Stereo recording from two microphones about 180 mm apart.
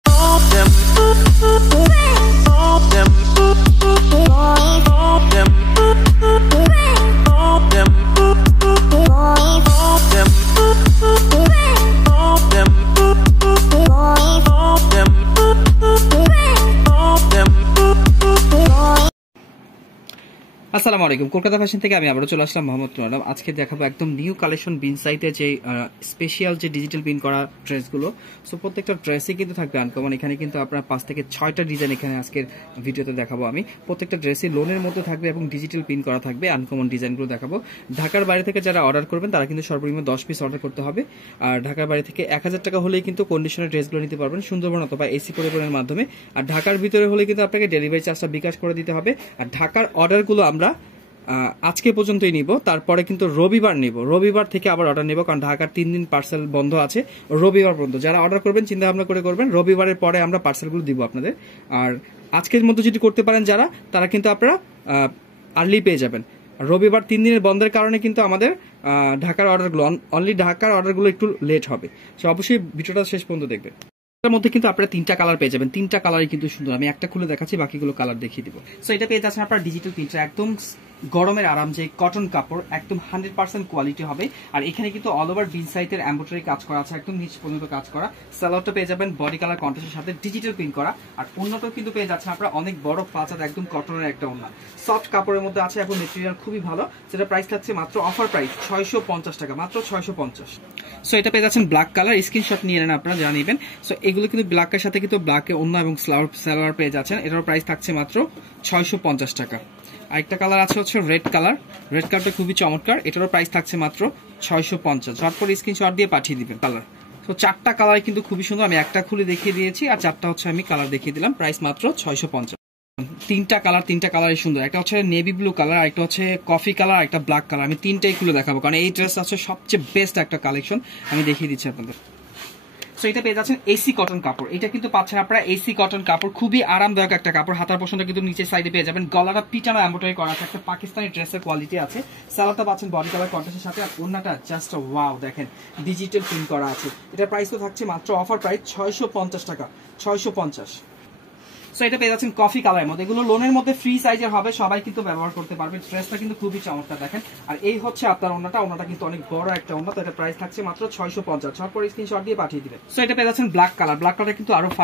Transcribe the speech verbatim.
আসসালামু আলাইকুম, কলকাতা ফ্যাশন থেকে আমি আবারও চলে আসলাম মোহাম্মদ নুর। আজকে দেখাবো একদম নিউ কালেকশন বিন সাইটে যে স্পেশাল যে ডিজিটাল পিন করা ড্রেসগুলো। সো প্রত্যেকটা ড্রেসই কিন্তু থাকবে আনকমন। এখানে কিন্তু আপনার পাঁচ থেকে ছয়টা ডিজাইন এখানে আজকের ভিডিওতে দেখাবো আমি। প্রত্যেকটা ড্রেসই লোনের মধ্যে থাকবে এবং ডিজিটাল পিন করা থাকবে, আনকমন ডিজাইনগুলো দেখাবো। ঢাকার বাইরে থেকে যারা অর্ডার করবেন তারা কিন্তু সর্বনিম্ন দশ পিস অর্ডার করতে হবে। আর ঢাকার বাইরে থেকে এক হাজার টাকা হলেই কিন্তু কন্ডিশনের ড্রেসগুলো নিতে পারবেন সুন্দরবন অথবা এসি পরিবহনের মাধ্যমে। আর ঢাকার ভিতরে হলে কিন্তু আপনাকে ডেলিভারি চার্জটা বিকাশ করে দিতে হবে। আর ঢাকার অর্ডারগুলো আমরা আজকে পর্যন্তই নিব, তারপরে কিন্তু রবিবার নিব। রবিবার থেকে আবার অর্ডার নিব, কারণ ঢাকার তিন দিন পার্সেল বন্ধ আছে রবিবার পর্যন্ত। যারা অর্ডার করবেন চিন্তা ভাবনা করে করবেন, রবিবারের পরে আমরা পার্সেলগুলো দিব আপনাদের। আর আজকের মধ্যে যদি করতে পারেন যারা, তারা কিন্তু আপনারা আর্লি পেয়ে যাবেন। রবিবার তিন দিনের বন্ধের কারণে কিন্তু আমাদের ঢাকার অর্ডারগুলো অনলি ঢাকার অর্ডারগুলো একটু লেট হবে। সো অবশ্যই ভিডিওটা শেষ পর্যন্ত দেখবেন। এর মধ্যে কিন্তু আপনারা তিনটা কালার পেয়ে যাবেন, তিনটা কালারই কিন্তু সুন্দর। আমি একটা খুলে দেখাচ্ছি, বাকিগুলো কালার দেখিয়ে দিব। সো এটা পেয়ে যাচ্ছেন আপনারা ডিজিটাল প্রিন্টটা, একদম গরমের আরাম যে কটন কাপড়, একদম হান্ড্রেড পার্সেন্ট কোয়ালিটি হবে। আর এখানে কিন্তু অল ওভার বিন সাইটের এমব্রয়ডারি কাজ করা আছে, একদম নিচ পর্যন্ত কাজ করা। সালোয়ারটা পেয়ে যাবেন বডি কালার কন্ট্রাস্টের সাথে ডিজিটাল প্রিন্ট করা। আর ওন্নাটাও কিন্তু পেয়ে যাচ্ছেন আপনারা অনেক বড় পাঁচাত, একদম কটনের একটা ওন্না, সফট কাপড়ের মধ্যে আছে এবং মেটেরিয়াল খুবই ভালো। সেটা প্রাইস থাকছে মাত্র অফার প্রাইস ছয়শো পঞ্চাশ টাকা, মাত্র ছয়শো পঞ্চাশ। সো এটা পেয়ে যাচ্ছেন ব্ল্যাক কালার, স্ক্রিনশট নিয়ে নেন আপনারা যারা নেবেন। সো এগুলো কিন্তু ব্ল্যাকের সাথে কিন্তু ব্ল্যাকে ওন্না এবং সালোয়ার পেয়ে যাচ্ছেন। এটার প্রাইস থাকছে মাত্র ছয়শো পঞ্চাশ টাকা। আরেকটা কালার আছে হচ্ছে রেড কালার, রেড কালারটা খুবই চমৎকার, এটারও প্রাইস থাকছে মাত্র ছয়শো পঞ্চাশ। ঝটপট স্ক্রিনশট দিয়ে পাঠিয়ে দিবেন কালার। তো চারটা কালার কিন্তু খুবই সুন্দর, আমি একটা খুলে দেখিয়ে দিয়েছি আর চারটা হচ্ছে আমি কালার দেখিয়ে দিলাম। প্রাইস মাত্র ছয়শো পঞ্চাশ। তিনটা কালার, তিনটা কালারই সুন্দর। একটা হচ্ছে নেভি ব্লু কালার, একটা হচ্ছে কফি কালার, একটা ব্ল্যাক কালার। আমি তিনটাই খুলে দেখাবো, কারণ এই ড্রেস আছে সবচেয়ে বেস্ট একটা কালেকশন, আমি দেখিয়ে দিচ্ছি আপনাদের। সো এটা পেয়ে যাচ্ছেন এসি কটন কাপড়, এটা কিন্তু পাচ্ছেন আপনারা এসি কটন কাপড়, খুবই আরামদায়ক একটা কাপড়। হাতার পোর্শনটা কিন্তু নিচের সাইডে পেয়ে যাবেন, গলাটা পিটানো এমব্রয়ডারি করা আছে, একটা পাকিস্তানি ড্রেসের কোয়ালিটি আছে। সালোয়ারটা পাচ্ছেন বডি কালার কন্ট্রাস্টের সাথে। আর ওন্নাটা জাস্ট ওয়াও, দেখেন ডিজিটাল প্রিন্ট করা আছে। এটার প্রাইস তো থাকছে মাত্র অফার প্রাইস ছয়শো পঞ্চাশ টাকা, ছয়শো পঞ্চাশ। সো এটা পেয়ে যাচ্ছেন কফি কালারের মধ্যে, এগুলো লোনের মধ্যে ফ্রি সাইজের হবে, সবাই কিন্তু ব্যবহার করতে পারবে। ড্রেসটা কিন্তু খুবই চমৎকার দেখেন। আর এই হচ্ছে আপনার ওন্নাটা, ওন্নাটা কিন্তু অনেক বড় একটা ওন্না। তো এটা প্রাইস থাকছে মাত্র ছয়শো পঞ্চাশ। ছটপট স্ক্রিনশট দিয়ে পাঠিয়ে দিবেন। সো এটা পেয়ে যাচ্ছেন ব্ল্যাক কালার, ব্ল্যাক কালার কিন্তু আরো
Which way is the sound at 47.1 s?
45° left (ahead or behind).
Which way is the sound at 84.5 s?
50° left (ahead or behind).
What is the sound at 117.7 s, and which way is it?
Speech, 75° left (ahead or behind).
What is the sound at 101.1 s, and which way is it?
Speech, 65° left (ahead or behind).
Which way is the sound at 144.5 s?
45° left (ahead or behind).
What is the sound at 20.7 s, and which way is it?
Speech, 55° left (ahead or behind).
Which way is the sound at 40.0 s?
60° left (ahead or behind).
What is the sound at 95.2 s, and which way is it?
Speech, 50° left (ahead or behind).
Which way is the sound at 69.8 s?
55° left (ahead or behind).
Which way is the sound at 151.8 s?
55° left (ahead or behind).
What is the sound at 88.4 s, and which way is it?
Speech, 65° left (ahead or behind).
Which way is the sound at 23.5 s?
55° left (ahead or behind).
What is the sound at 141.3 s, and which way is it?
Speech, 45° left (ahead or behind).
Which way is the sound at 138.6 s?
75° left (ahead or behind).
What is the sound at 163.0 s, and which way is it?
Speech, 55° left (ahead or behind).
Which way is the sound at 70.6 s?
40° left (ahead or behind).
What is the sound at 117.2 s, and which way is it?
Speech, 80° left.